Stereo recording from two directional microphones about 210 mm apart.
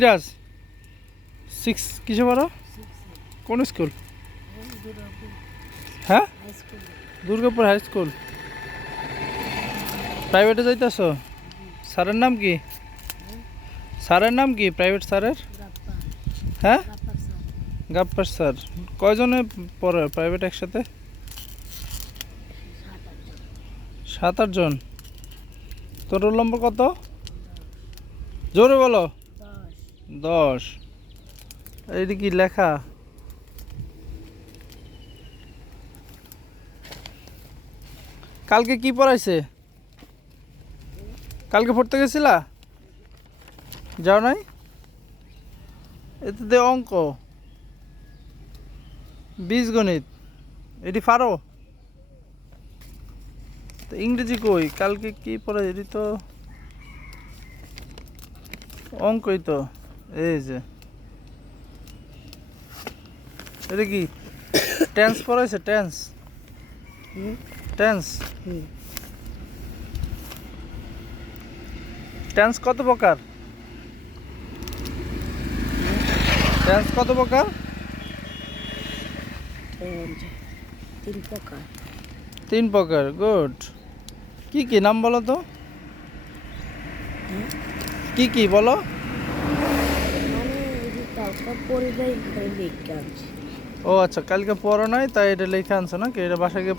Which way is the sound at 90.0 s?
45° right (ahead or behind).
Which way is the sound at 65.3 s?
5° right (ahead or behind).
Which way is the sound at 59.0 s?
5° right (ahead or behind).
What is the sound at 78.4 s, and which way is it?
Vehicle, 45° left (ahead or behind).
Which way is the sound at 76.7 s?
5° left (ahead or behind).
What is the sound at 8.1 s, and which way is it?
Train, 55° right (ahead or behind).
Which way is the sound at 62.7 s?
20° left (ahead or behind).